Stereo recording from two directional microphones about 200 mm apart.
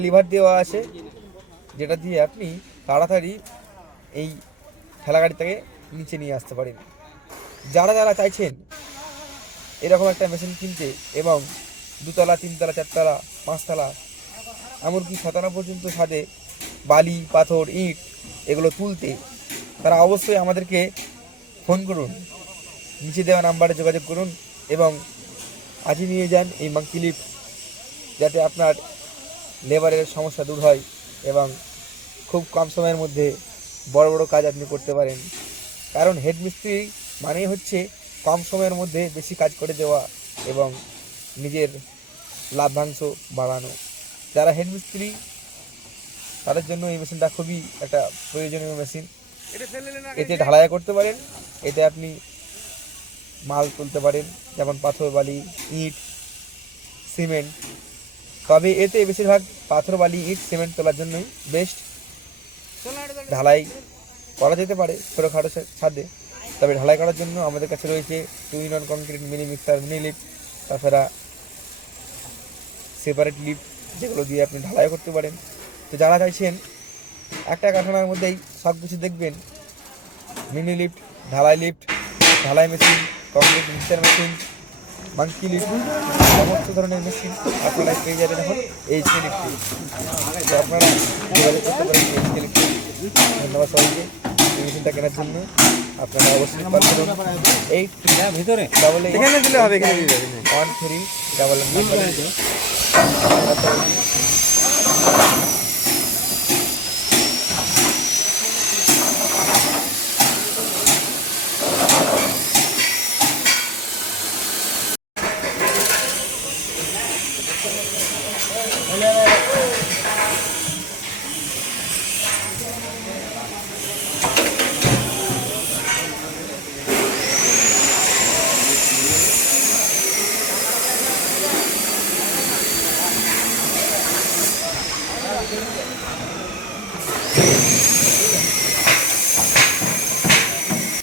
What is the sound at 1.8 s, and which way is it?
Speech, 35° right (ahead or behind).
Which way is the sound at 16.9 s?
35° right (ahead or behind).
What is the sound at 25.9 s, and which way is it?
Speech, 30° right (ahead or behind).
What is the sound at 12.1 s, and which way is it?
Speech, 35° right (ahead or behind).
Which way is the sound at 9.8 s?
30° right (ahead or behind).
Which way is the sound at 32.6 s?
30° right (ahead or behind).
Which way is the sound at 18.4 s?
40° right (ahead or behind).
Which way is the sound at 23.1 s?
40° right (ahead or behind).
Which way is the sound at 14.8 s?
35° right (ahead or behind).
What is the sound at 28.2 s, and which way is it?
Speech, 30° right (ahead or behind).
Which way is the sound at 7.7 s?
35° right (ahead or behind).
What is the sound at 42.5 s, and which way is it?
Speech, 30° right (ahead or behind).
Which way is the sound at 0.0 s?
35° right (ahead or behind).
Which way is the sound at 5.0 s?
35° right (ahead or behind).